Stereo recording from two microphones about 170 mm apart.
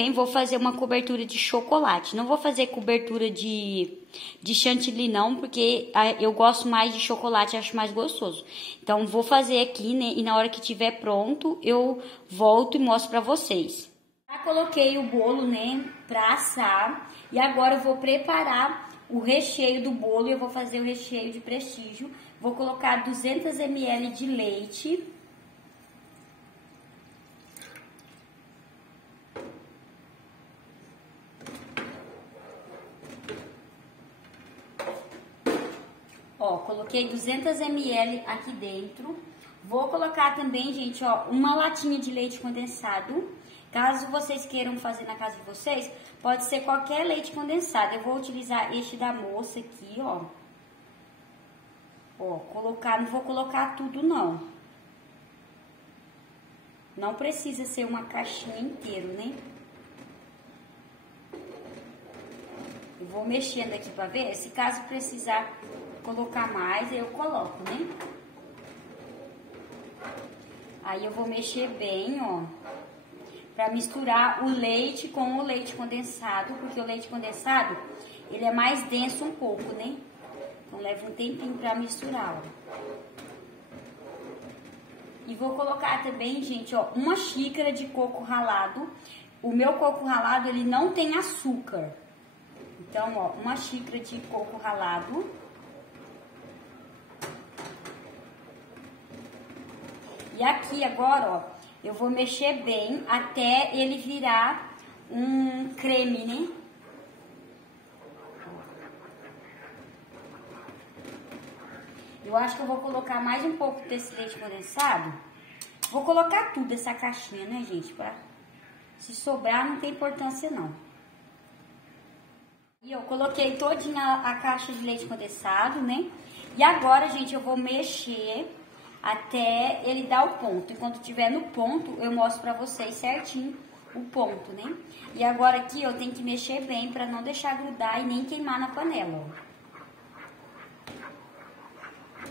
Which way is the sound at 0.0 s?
Centre (ahead or behind).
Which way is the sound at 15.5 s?
40° left (ahead or behind).